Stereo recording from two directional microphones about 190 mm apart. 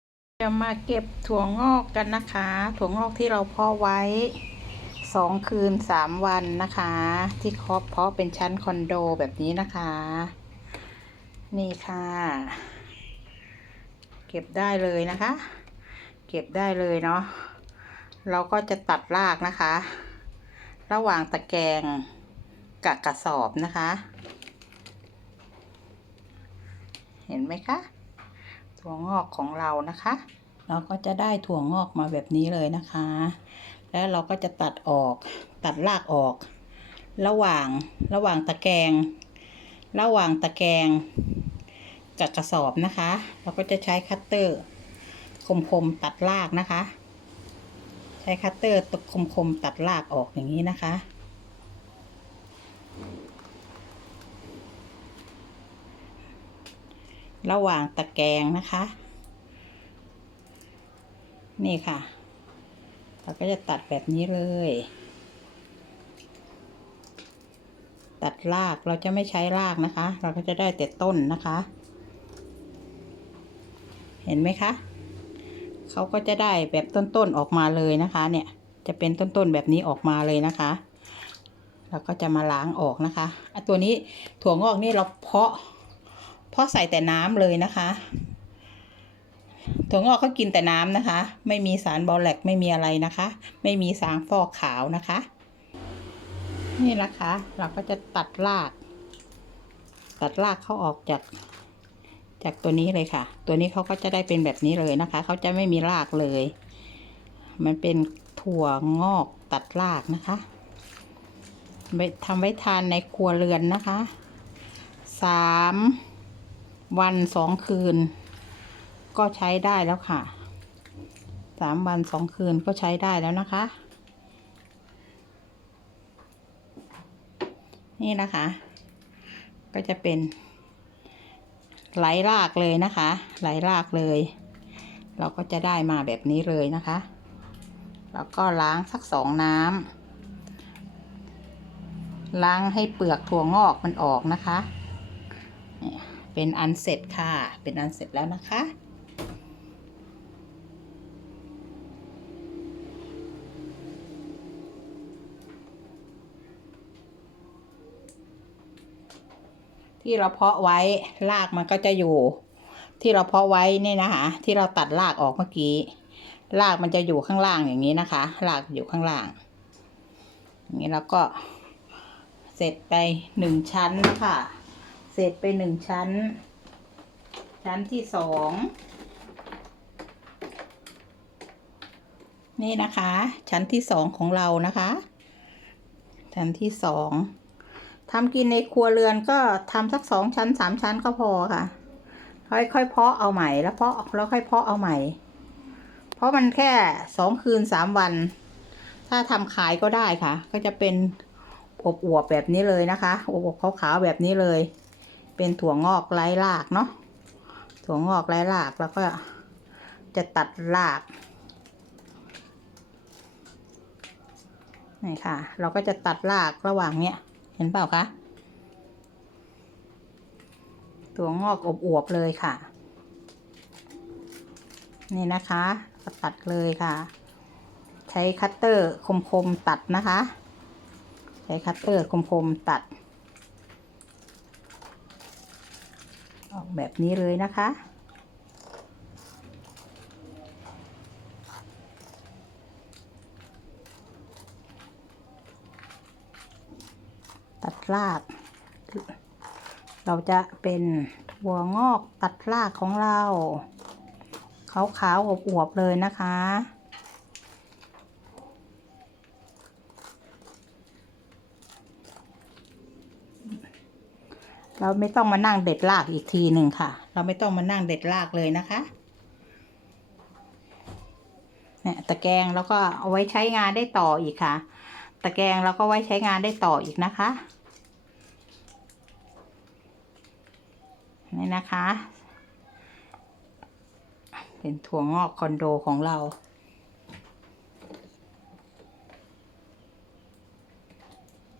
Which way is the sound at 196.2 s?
10° left (ahead or behind).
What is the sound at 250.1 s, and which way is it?
Speech, 15° left (ahead or behind).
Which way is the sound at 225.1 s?
15° left (ahead or behind).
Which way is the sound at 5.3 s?
15° right (ahead or behind).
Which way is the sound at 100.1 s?
30° left (ahead or behind).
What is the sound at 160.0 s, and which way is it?
A woman's voice, 25° left (ahead or behind).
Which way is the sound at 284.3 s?
5° left (ahead or behind).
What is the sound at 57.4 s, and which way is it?
Speech, 30° left (ahead or behind).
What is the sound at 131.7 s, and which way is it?
Speech, 35° left (ahead or behind).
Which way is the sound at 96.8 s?
25° left (ahead or behind).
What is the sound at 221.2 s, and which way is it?
Speech, 10° left (ahead or behind).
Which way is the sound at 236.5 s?
10° left (ahead or behind).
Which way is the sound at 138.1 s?
20° left (ahead or behind).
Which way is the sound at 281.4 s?
5° left (ahead or behind).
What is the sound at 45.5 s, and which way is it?
Speech, 30° left (ahead or behind).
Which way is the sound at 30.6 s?
35° left (ahead or behind).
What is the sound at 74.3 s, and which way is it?
Speech, 30° left (ahead or behind).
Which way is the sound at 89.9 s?
40° left (ahead or behind).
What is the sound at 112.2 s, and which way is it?
Speech, 30° left (ahead or behind).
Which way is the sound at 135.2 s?
30° left (ahead or behind).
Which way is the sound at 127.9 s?
35° left (ahead or behind).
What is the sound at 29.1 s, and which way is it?
A woman's voice, 5° right (ahead or behind).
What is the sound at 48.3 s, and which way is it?
Speech, 35° left (ahead or behind).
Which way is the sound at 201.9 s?
10° left (ahead or behind).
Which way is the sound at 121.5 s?
25° left (ahead or behind).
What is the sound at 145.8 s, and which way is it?
Speech, 25° left (ahead or behind).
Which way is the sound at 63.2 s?
30° left (ahead or behind).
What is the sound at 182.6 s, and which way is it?
Speech, 25° left (ahead or behind).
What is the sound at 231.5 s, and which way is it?
Speech, 20° left (ahead or behind).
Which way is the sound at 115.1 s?
30° left (ahead or behind).